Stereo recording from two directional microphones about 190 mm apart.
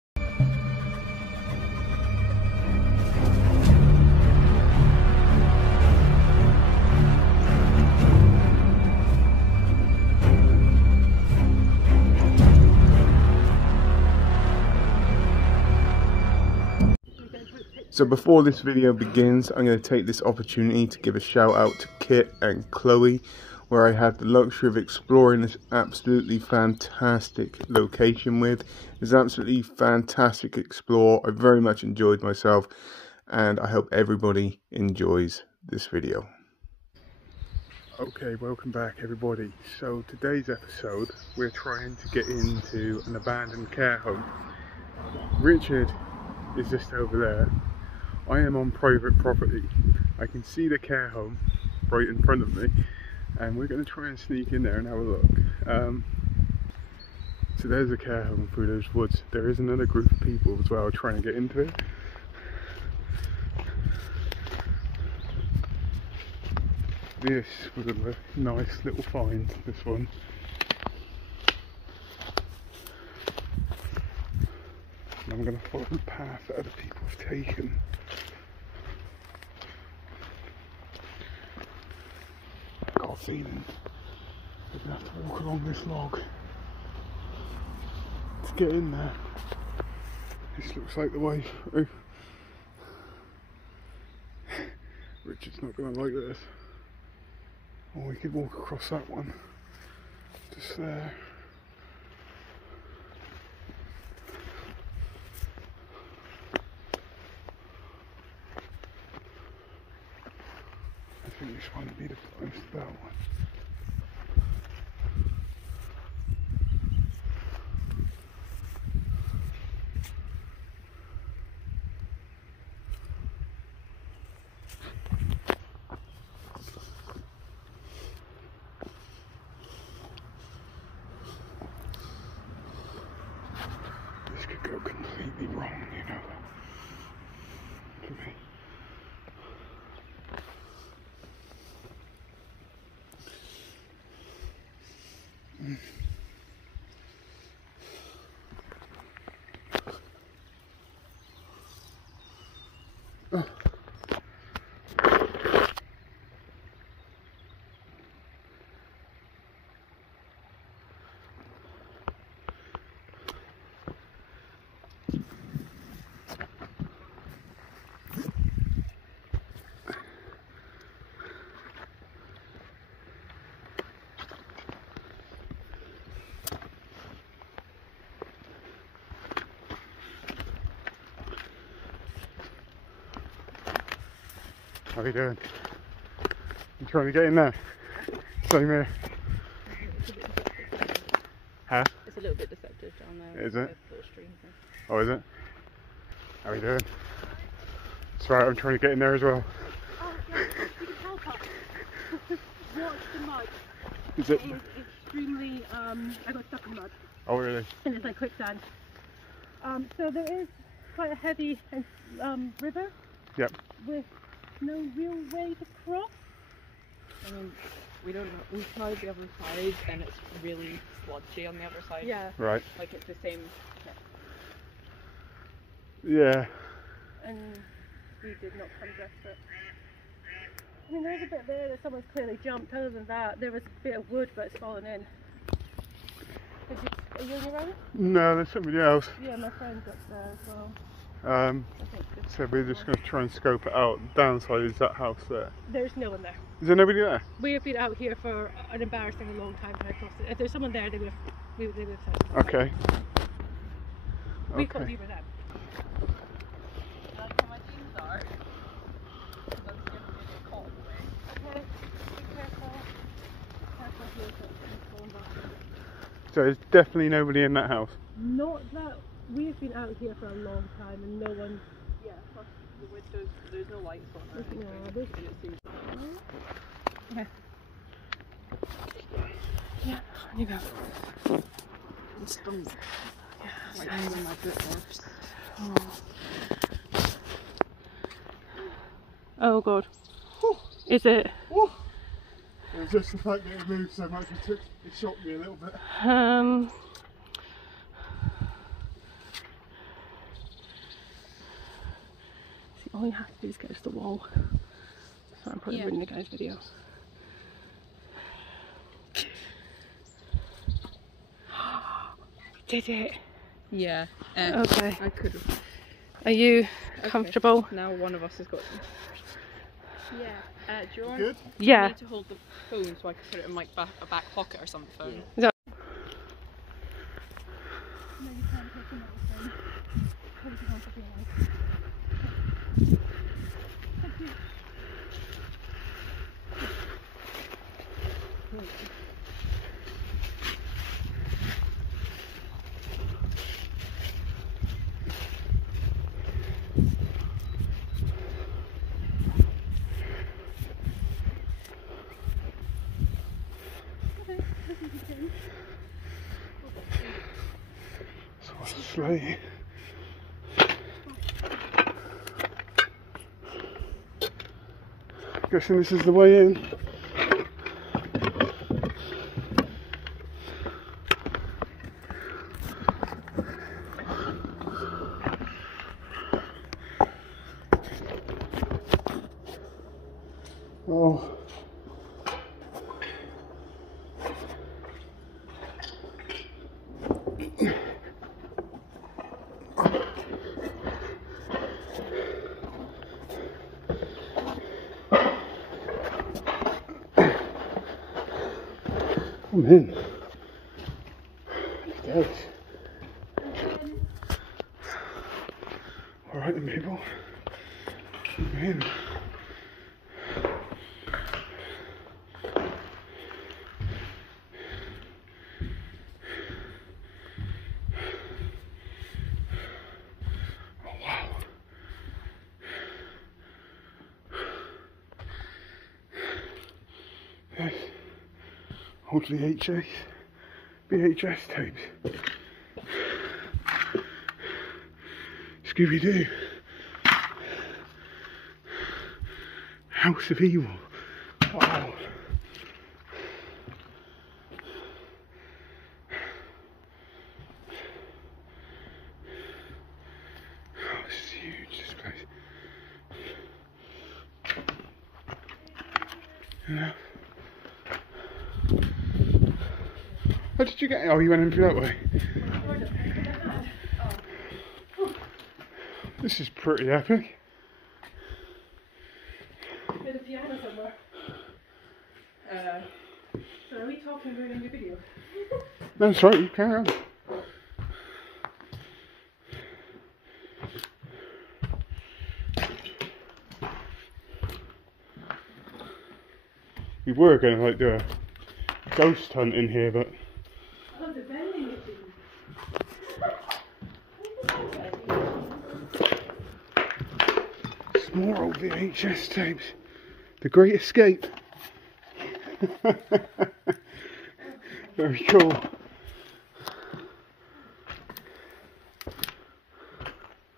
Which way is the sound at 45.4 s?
5° right (ahead or behind).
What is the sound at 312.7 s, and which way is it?
Speech, 30° right (ahead or behind).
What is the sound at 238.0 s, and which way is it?
Speech, 20° right (ahead or behind).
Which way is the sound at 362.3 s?
35° left (ahead or behind).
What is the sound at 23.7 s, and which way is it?
Speech, 15° left (ahead or behind).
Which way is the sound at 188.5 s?
10° right (ahead or behind).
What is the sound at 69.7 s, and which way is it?
Speech, 5° right (ahead or behind).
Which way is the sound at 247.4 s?
50° right (ahead or behind).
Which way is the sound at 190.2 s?
40° left (ahead or behind).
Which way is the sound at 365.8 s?
40° right (ahead or behind).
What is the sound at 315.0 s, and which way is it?
Speech, 55° left (ahead or behind).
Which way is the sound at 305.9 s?
30° right (ahead or behind).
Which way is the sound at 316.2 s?
5° right (ahead or behind).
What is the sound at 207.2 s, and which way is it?
Speech, 20° right (ahead or behind).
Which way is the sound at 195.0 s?
15° right (ahead or behind).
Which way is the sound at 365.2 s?
10° right (ahead or behind).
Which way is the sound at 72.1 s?
25° left (ahead or behind).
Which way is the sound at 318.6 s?
20° right (ahead or behind).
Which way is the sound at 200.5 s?
5° right (ahead or behind).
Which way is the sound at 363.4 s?
25° right (ahead or behind).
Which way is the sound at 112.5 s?
10° right (ahead or behind).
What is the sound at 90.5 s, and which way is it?
Speech, 10° right (ahead or behind).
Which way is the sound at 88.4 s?
20° left (ahead or behind).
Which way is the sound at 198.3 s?
10° right (ahead or behind).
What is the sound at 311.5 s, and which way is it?
Gasp, 30° right (ahead or behind).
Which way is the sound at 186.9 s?
10° right (ahead or behind).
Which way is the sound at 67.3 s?
10° right (ahead or behind).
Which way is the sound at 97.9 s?
15° right (ahead or behind).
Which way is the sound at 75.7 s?
10° right (ahead or behind).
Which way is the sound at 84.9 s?
25° left (ahead or behind).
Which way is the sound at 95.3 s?
Centre (ahead or behind).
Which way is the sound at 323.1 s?
25° left (ahead or behind).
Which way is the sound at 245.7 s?
45° right (ahead or behind).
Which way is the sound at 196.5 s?
10° right (ahead or behind).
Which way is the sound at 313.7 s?
60° left (ahead or behind).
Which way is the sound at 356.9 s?
5° right (ahead or behind).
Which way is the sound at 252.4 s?
5° right (ahead or behind).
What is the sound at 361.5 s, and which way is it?
Coin, 45° left (ahead or behind).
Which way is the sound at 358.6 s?
10° left (ahead or behind).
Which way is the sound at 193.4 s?
5° right (ahead or behind).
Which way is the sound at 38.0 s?
10° left (ahead or behind).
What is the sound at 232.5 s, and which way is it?
Speech, 65° right (ahead or behind).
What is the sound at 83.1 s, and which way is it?
Speech, 25° left (ahead or behind).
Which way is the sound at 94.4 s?
Centre (ahead or behind).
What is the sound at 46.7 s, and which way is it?
Speech, 10° right (ahead or behind).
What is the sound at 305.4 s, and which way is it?
Speech, 15° right (ahead or behind).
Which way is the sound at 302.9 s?
25° right (ahead or behind).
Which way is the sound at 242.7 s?
20° right (ahead or behind).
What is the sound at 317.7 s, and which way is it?
Speech, 55° left (ahead or behind).